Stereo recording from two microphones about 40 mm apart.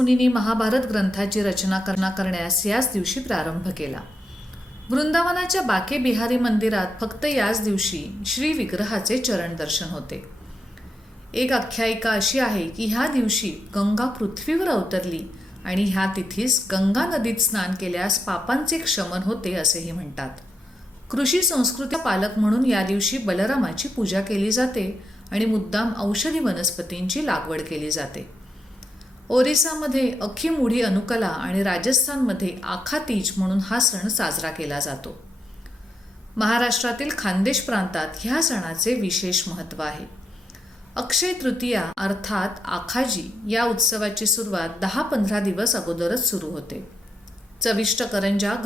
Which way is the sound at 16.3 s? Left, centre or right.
Centre.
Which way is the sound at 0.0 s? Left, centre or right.
Centre.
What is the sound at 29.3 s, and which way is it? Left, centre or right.
A woman's voice, centre.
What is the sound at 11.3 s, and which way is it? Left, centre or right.
A woman's voice, centre.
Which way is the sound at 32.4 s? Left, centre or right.
Centre.